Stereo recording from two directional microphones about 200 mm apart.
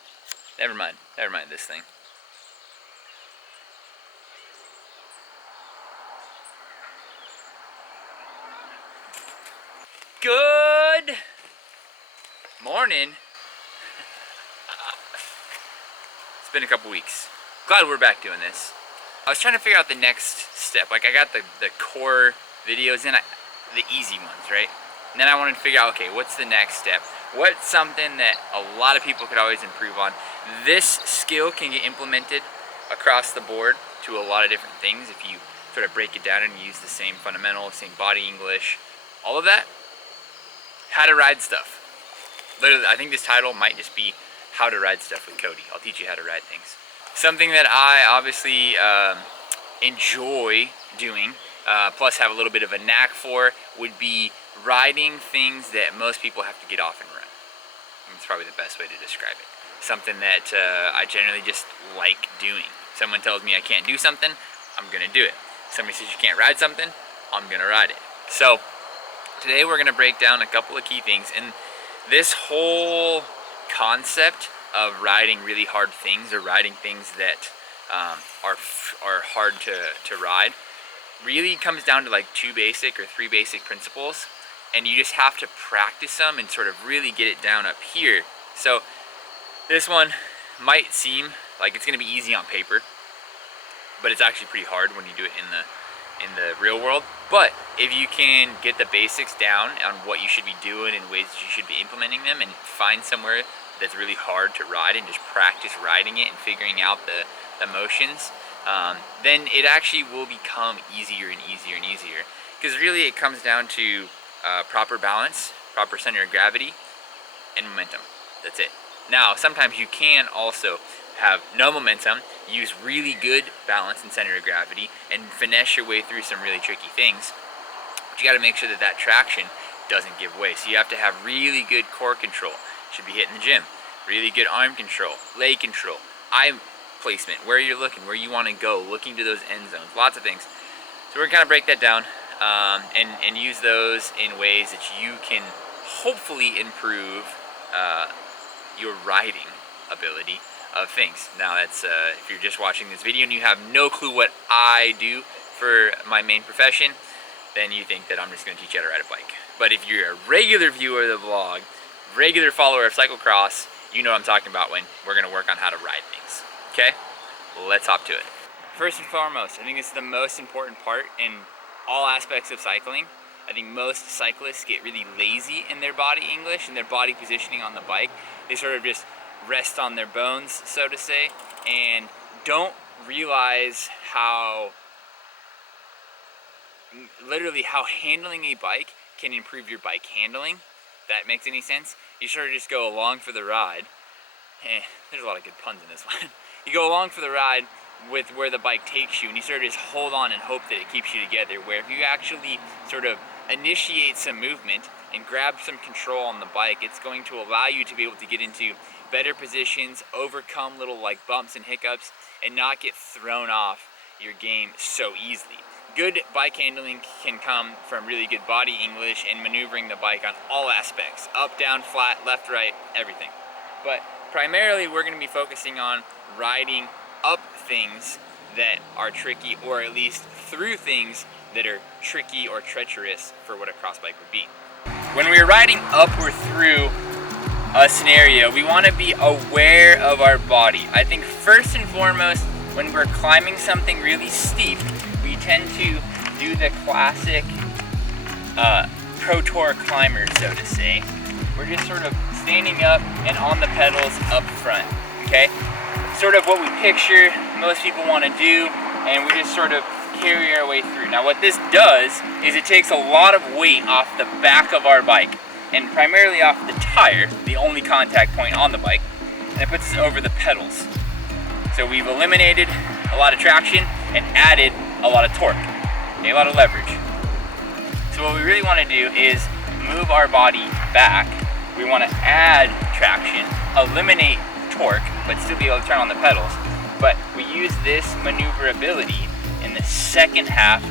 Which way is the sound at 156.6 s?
5° right (ahead or behind).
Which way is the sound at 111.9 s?
5° right (ahead or behind).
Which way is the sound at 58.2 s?
5° right (ahead or behind).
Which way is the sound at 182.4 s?
5° right (ahead or behind).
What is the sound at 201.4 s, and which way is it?
Speech, 5° right (ahead or behind).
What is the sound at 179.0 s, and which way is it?
Speech, 15° right (ahead or behind).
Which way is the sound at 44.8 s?
5° right (ahead or behind).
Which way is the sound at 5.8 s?
20° right (ahead or behind).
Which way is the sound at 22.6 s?
5° right (ahead or behind).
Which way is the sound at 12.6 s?
5° right (ahead or behind).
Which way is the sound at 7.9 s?
15° right (ahead or behind).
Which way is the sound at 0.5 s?
5° right (ahead or behind).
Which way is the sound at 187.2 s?
5° right (ahead or behind).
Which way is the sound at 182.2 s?
15° right (ahead or behind).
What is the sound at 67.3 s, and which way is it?
Speech, 5° right (ahead or behind).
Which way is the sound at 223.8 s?
10° right (ahead or behind).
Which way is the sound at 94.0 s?
5° right (ahead or behind).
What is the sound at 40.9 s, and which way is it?
Speech, 5° right (ahead or behind).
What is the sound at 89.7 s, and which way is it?
Speech, 5° right (ahead or behind).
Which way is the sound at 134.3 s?
5° right (ahead or behind).